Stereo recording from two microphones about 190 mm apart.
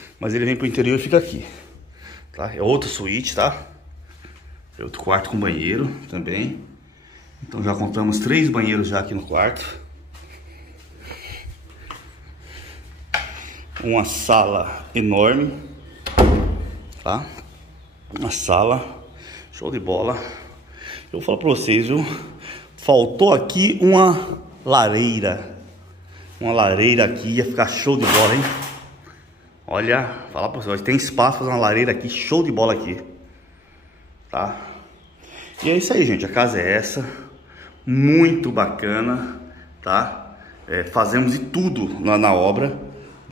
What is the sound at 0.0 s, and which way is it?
Speech, 15° right (ahead or behind).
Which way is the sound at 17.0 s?
20° right (ahead or behind).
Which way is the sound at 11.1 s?
55° right (ahead or behind).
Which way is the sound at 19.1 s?
20° right (ahead or behind).